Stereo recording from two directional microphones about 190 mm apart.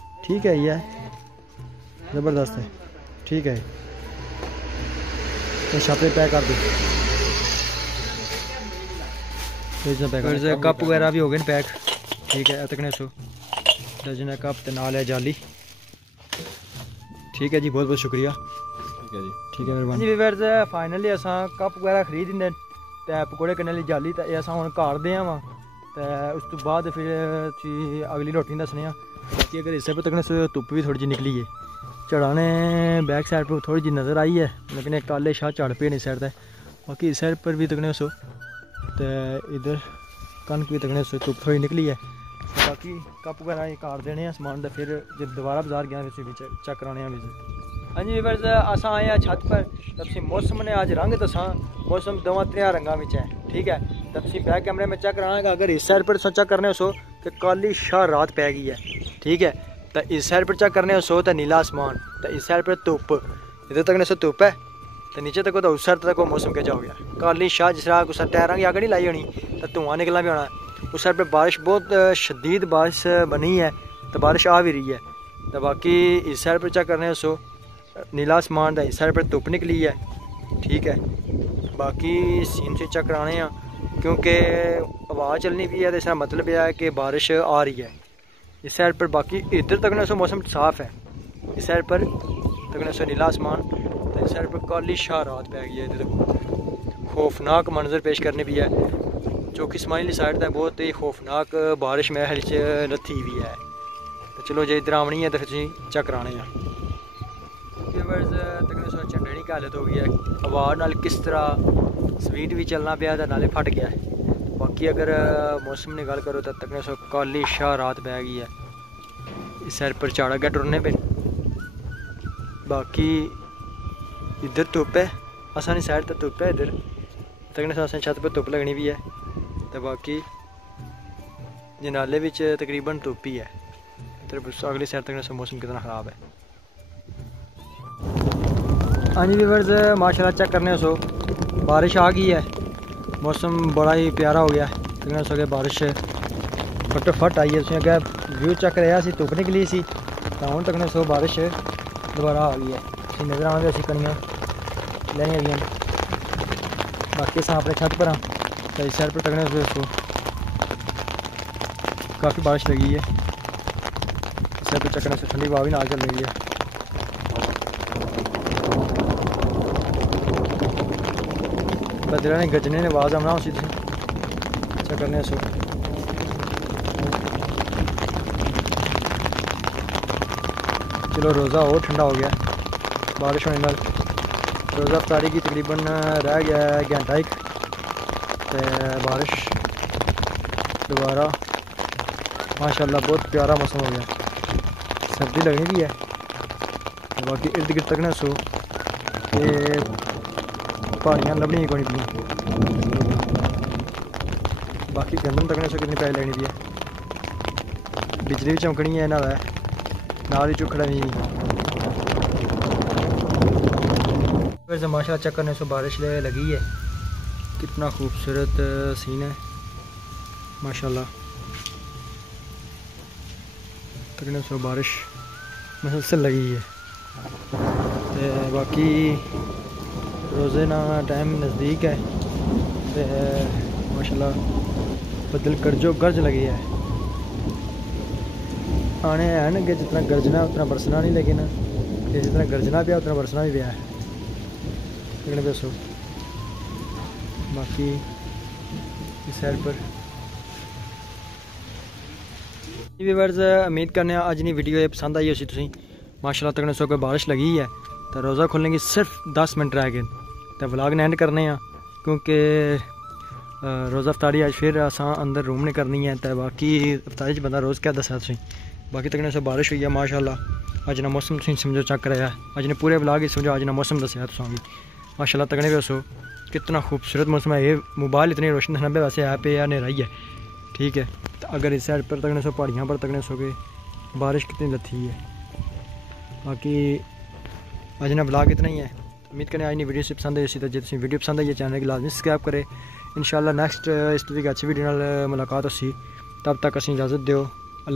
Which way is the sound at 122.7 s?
5° right (ahead or behind).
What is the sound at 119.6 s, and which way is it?
Speech, 5° right (ahead or behind).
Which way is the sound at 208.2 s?
Centre (ahead or behind).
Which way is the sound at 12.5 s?
10° left (ahead or behind).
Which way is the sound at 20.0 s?
5° right (ahead or behind).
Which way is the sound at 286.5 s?
5° right (ahead or behind).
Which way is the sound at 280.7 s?
5° left (ahead or behind).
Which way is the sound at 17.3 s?
5° left (ahead or behind).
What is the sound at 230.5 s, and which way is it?
Speech, centre (ahead or behind).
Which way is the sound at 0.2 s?
15° right (ahead or behind).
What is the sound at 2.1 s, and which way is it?
Speech, 15° right (ahead or behind).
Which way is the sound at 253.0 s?
5° left (ahead or behind).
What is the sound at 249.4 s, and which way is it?
Speech, 5° left (ahead or behind).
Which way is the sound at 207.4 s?
5° right (ahead or behind).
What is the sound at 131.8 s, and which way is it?
Speech, centre (ahead or behind).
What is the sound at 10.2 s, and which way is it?
Speech, 5° left (ahead or behind).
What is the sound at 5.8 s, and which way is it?
Speech, 15° right (ahead or behind).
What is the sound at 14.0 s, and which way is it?
Speech, 5° left (ahead or behind).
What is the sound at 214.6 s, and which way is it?
Speech, 5° left (ahead or behind).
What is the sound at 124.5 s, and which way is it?
Speech, centre (ahead or behind).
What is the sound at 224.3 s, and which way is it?
Speech, 10° left (ahead or behind).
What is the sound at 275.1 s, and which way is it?
Speech, 5° right (ahead or behind).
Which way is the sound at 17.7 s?
25° left (ahead or behind).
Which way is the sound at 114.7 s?
5° right (ahead or behind).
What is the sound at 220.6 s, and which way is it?
Speech, centre (ahead or behind).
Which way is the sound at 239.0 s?
10° left (ahead or behind).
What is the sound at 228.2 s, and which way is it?
Speech, centre (ahead or behind).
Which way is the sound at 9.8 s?
10° right (ahead or behind).